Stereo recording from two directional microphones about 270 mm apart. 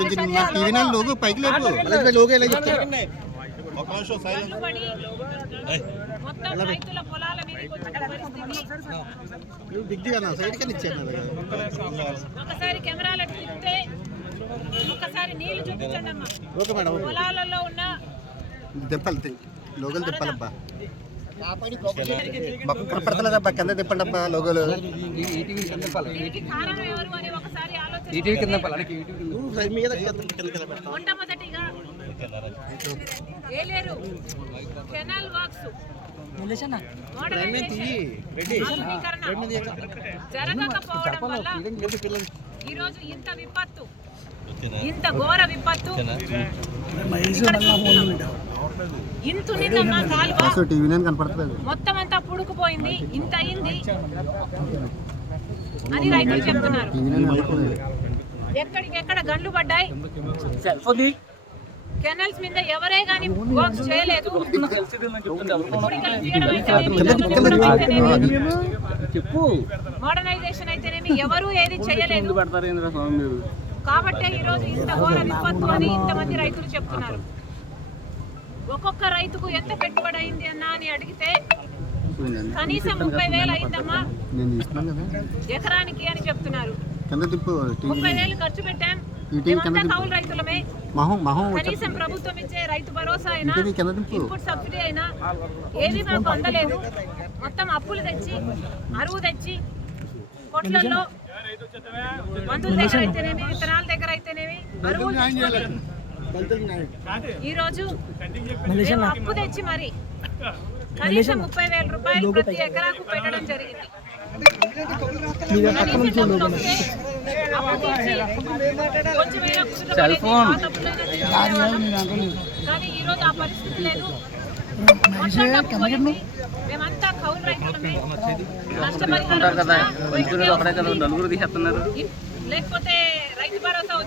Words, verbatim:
TV nine logo పైకి లేపు logo ఎలా చెప్తారు ఒక నిమిషం సైలెంట్ మొత్తం రైతుల పొలాల మీదకి వచ్చిన పరిస్థితి నువ్వు బిగ్గా నా సైడ్ కి ఇచ్చాను ఒకసారి కెమెరాలో తిప్పితే ఒకసారి నీళ్లు చూపించండి అమ్మా ఓకే మేడం పొలాలలో ఉన్న దెప్పలు లోగోలు దెప్పలబ్బా మాకు కనపడతలేదబ్బా కింద తిప్పండి అబ్బా లోగోలు ఈటీవీ కింద తిప్పాలి దీనికి కారణం ఎవరు అని ఒకసారి ఆలోచించండి ఈటీవీ కింద తిప్పాలి ఈటీవీ మీద కింద పెడతాం మొట్టమొదటిగా ఏలేరు కెనాల్ వర్క్స్ నిలేషన జరగకపోవడం వల్ల ఈరోజు ఇంత విపత్తు ఇంత ఘోర విపత్తు ఇంత మొత్తం అంతా పుడుకుపోయింది ఇంత అయింది అని రైతులు చెప్తున్నారు. ఎక్కడికెక్కడ గండ్లు పడ్డాయి కెనాల్స్ మీద ఎవరే గానీ వర్క్స్ చేయలేదు. మోడర్నైజేషన్ అయితేనేమి ఎవరు ఏది చేయలేదు కాబట్టి ఈరోజు ఇంత ఘోర విపత్తు అని ఇంతమంది రైతులు చెప్తున్నారు. ఒక్కొక్క రైతుకు ఎంత పెట్టుబడి అయింది అన్నా అని అడిగితే కనీసం ముప్పై వేలు అయిందమ్మా ఎకరానికి అని చెప్తున్నారు. ముప్పై వేలు ఖర్చు పెట్టాం కౌలు రైతులమే కనీసం ప్రభుత్వం ఇచ్చే రైతు భరోసా అయినా ఇన్పుట్ సబ్సిడీ అయినా ఏది మాకు అందలేదు. మొత్తం అప్పులు తెచ్చి అరువు తెచ్చి కొట్లలో మందుల దగ్గర అయితేనేమి విత్తనాల దగ్గర అయితేనేమి అరువులు ఈ రోజు అప్పు తెచ్చి మరి కనీసం ముప్పై వేల రూపాయలు ప్రతి ఎకరాకు పెట్టడం జరిగింది. కానీ ఈ రోజు ఆ పరిస్థితి లేదు. మేమంతా కౌలు రైతులమే నష్టపరిహారం లేకపోతే రైతు భరోసా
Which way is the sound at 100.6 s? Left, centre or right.
Centre.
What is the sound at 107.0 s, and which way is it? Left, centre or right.
Speech, centre.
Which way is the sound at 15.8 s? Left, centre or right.
Right.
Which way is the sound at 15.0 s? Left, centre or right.
Centre.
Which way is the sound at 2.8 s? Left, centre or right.
Centre.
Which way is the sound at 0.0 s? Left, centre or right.
Centre.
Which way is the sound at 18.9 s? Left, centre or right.
Left.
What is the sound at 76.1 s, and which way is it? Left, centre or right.
Speech, centre.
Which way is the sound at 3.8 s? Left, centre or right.
Right.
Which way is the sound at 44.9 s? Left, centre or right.
Centre.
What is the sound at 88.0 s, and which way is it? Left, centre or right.
Speech, centre.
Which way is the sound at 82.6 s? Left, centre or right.
Centre.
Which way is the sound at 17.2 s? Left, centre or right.
Centre.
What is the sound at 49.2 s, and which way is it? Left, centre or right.
Speech, centre.